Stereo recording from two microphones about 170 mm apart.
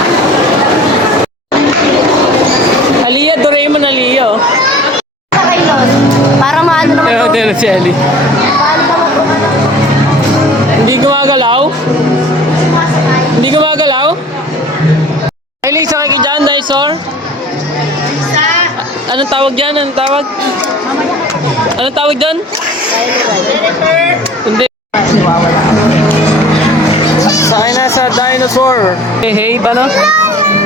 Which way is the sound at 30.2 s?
15° right (ahead or behind).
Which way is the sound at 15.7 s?
20° right (ahead or behind).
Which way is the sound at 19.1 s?
30° right (ahead or behind).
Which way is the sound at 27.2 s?
20° left (ahead or behind).